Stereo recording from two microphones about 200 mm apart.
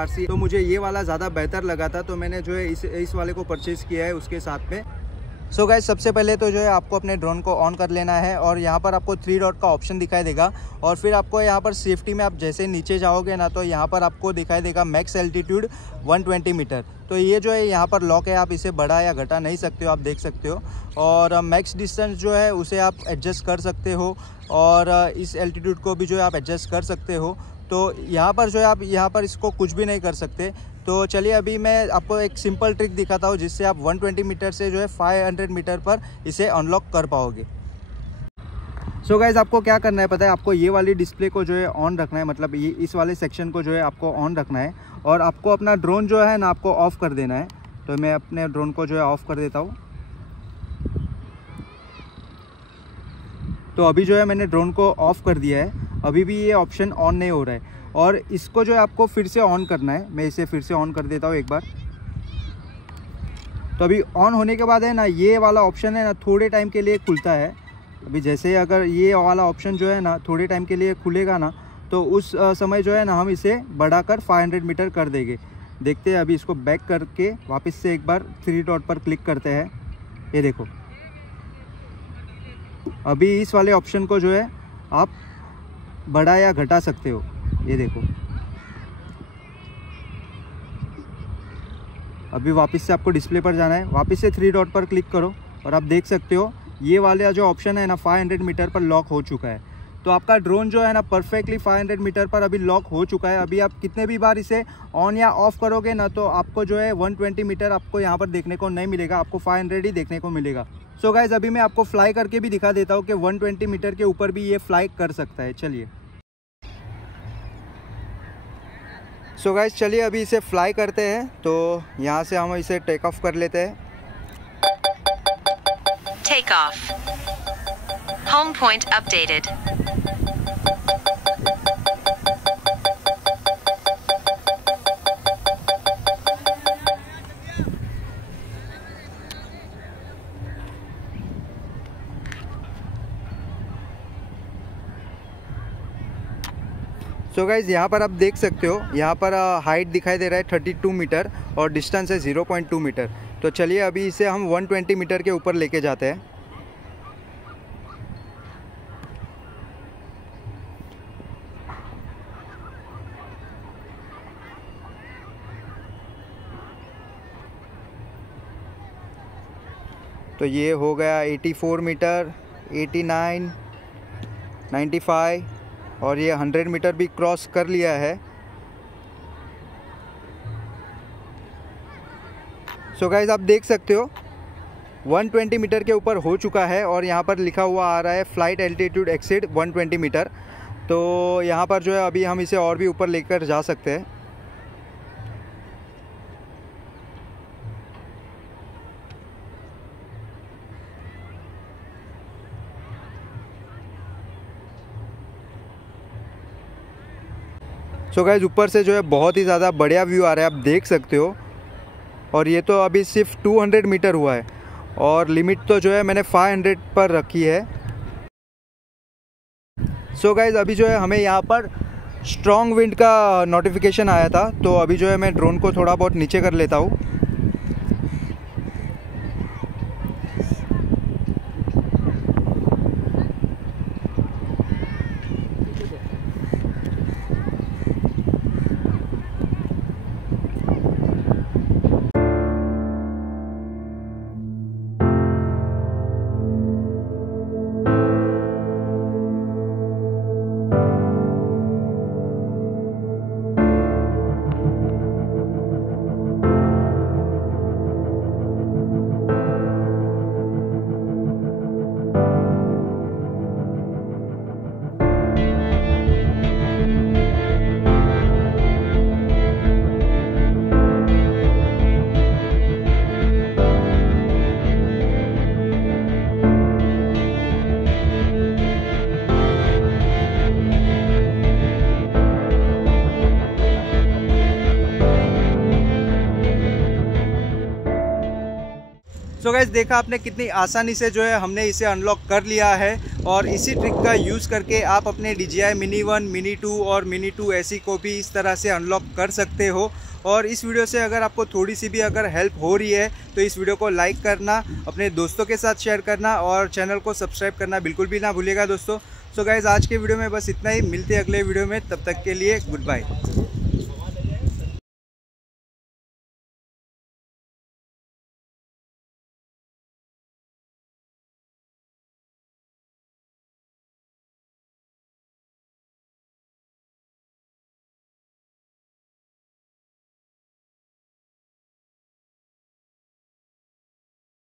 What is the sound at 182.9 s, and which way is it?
Speech, 5° right (ahead or behind).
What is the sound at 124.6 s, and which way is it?
Music, 5° right (ahead or behind).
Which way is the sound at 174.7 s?
Centre (ahead or behind).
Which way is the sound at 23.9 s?
20° left (ahead or behind).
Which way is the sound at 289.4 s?
Centre (ahead or behind).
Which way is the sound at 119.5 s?
5° right (ahead or behind).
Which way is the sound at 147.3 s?
5° right (ahead or behind).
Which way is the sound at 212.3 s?
Centre (ahead or behind).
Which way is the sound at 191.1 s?
5° right (ahead or behind).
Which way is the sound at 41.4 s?
20° left (ahead or behind).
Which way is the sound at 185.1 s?
5° right (ahead or behind).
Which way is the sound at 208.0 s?
Centre (ahead or behind).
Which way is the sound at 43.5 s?
20° left (ahead or behind).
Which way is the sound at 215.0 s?
Centre (ahead or behind).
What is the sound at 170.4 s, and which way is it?
Speech, 5° right (ahead or behind).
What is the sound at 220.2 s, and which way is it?
Speech, 5° right (ahead or behind).